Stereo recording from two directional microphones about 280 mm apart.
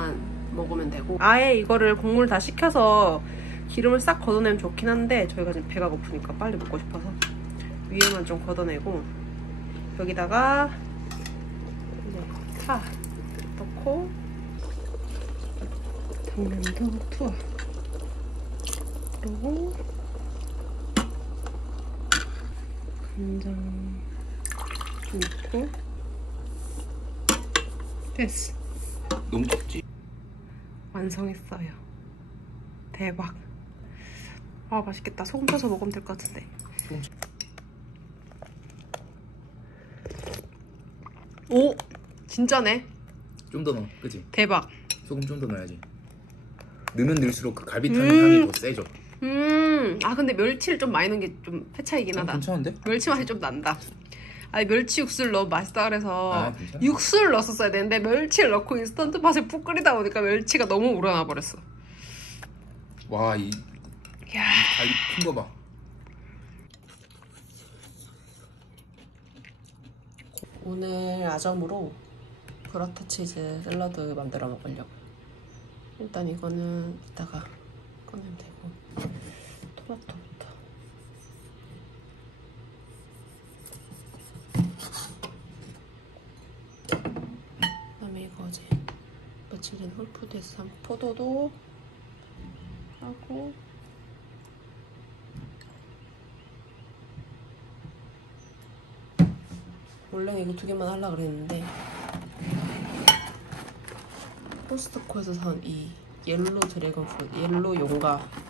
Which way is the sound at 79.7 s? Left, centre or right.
Right.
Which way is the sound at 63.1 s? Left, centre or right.
Centre.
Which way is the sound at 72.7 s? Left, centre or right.
Centre.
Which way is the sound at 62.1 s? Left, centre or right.
Centre.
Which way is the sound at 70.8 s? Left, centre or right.
Centre.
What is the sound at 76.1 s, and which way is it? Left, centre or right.
A woman's voice, centre.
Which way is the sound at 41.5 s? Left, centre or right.
Centre.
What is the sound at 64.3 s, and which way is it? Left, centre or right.
Speech, centre.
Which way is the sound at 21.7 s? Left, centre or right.
Centre.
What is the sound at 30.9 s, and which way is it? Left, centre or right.
A woman's voice, centre.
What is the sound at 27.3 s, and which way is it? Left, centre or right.
Dishes, centre.